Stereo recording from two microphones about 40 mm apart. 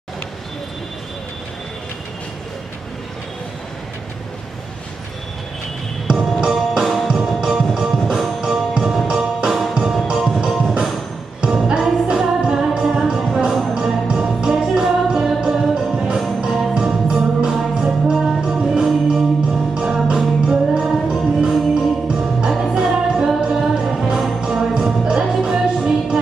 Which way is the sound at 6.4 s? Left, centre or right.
Centre.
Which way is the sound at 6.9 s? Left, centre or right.
Centre.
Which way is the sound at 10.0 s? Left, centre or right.
Centre.